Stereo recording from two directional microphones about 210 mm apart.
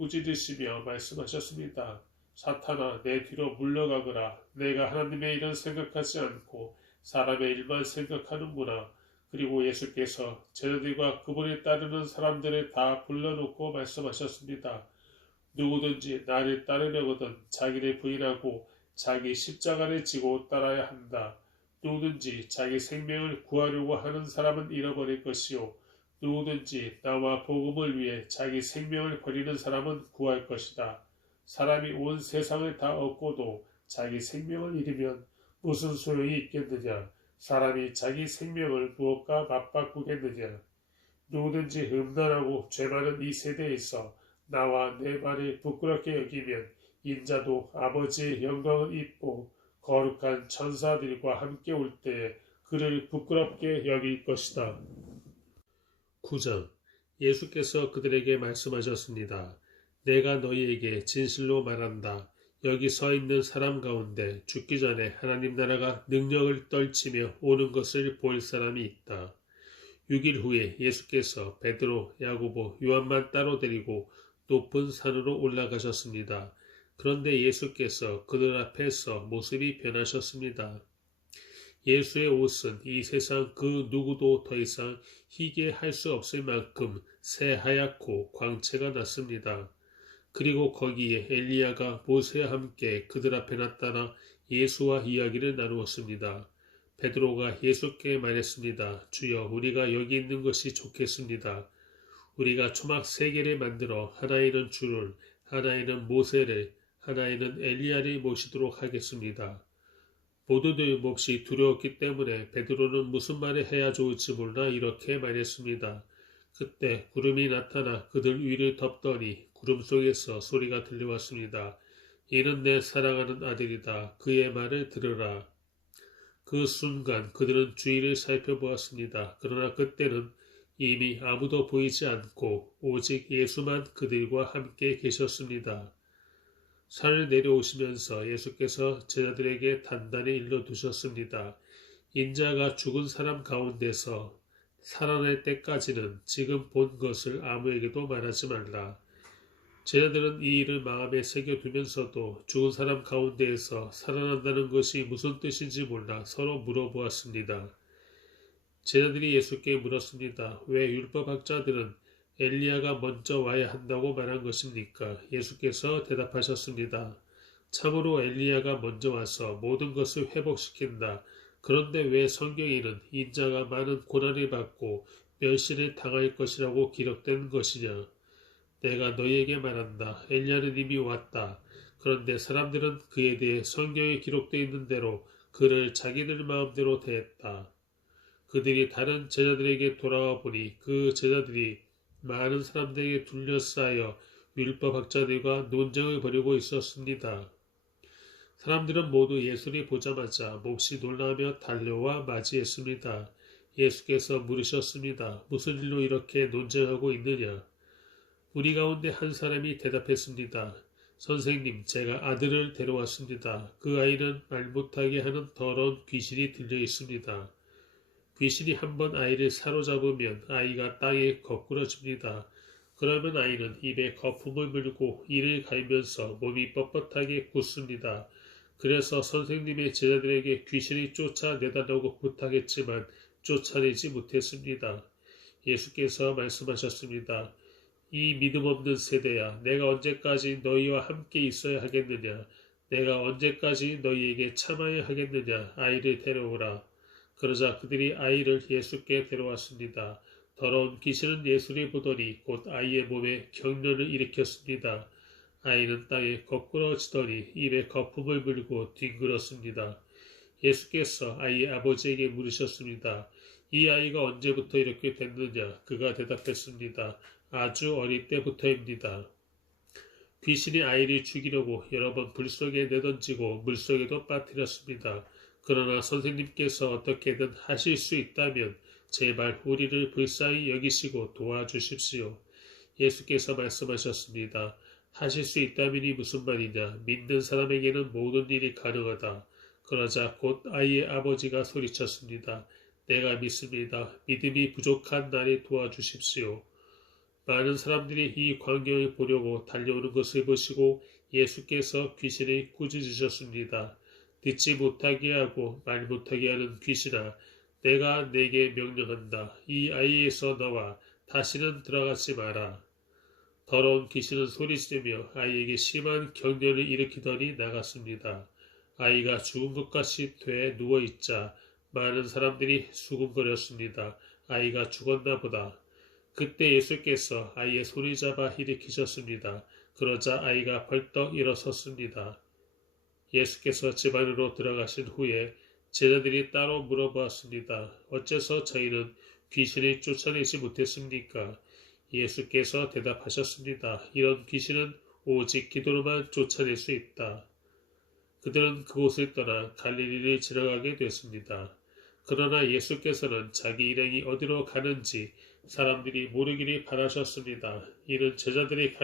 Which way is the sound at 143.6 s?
25° left (ahead or behind).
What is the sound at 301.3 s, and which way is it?
Speech, 25° left (ahead or behind).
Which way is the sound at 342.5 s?
25° left (ahead or behind).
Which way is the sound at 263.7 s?
25° left (ahead or behind).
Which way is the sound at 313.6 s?
25° left (ahead or behind).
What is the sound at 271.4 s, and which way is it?
Speech, 25° left (ahead or behind).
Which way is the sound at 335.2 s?
25° left (ahead or behind).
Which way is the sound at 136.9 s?
25° left (ahead or behind).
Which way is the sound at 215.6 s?
25° left (ahead or behind).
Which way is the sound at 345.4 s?
25° left (ahead or behind).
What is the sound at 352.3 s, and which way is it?
Speech, 25° left (ahead or behind).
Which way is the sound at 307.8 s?
25° left (ahead or behind).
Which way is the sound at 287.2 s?
25° left (ahead or behind).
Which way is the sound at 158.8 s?
25° left (ahead or behind).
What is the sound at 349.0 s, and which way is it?
Speech, 25° left (ahead or behind).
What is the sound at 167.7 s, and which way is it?
Speech, 25° left (ahead or behind).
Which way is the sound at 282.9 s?
25° left (ahead or behind).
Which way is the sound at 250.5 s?
25° left (ahead or behind).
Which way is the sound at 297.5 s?
25° left (ahead or behind).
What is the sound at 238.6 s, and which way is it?
Speech, 25° left (ahead or behind).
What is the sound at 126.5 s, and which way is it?
Speech, 25° left (ahead or behind).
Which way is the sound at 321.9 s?
25° left (ahead or behind).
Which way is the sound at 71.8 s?
25° left (ahead or behind).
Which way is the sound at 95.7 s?
25° left (ahead or behind).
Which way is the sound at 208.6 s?
25° left (ahead or behind).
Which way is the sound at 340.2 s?
25° left (ahead or behind).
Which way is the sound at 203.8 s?
25° left (ahead or behind).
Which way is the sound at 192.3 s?
25° left (ahead or behind).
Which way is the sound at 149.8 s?
25° left (ahead or behind).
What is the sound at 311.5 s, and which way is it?
Speech, 25° left (ahead or behind).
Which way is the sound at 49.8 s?
40° left (ahead or behind).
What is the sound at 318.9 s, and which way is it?
Speech, 25° left (ahead or behind).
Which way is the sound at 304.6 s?
25° left (ahead or behind).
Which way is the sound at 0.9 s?
40° left (ahead or behind).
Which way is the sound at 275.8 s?
25° left (ahead or behind).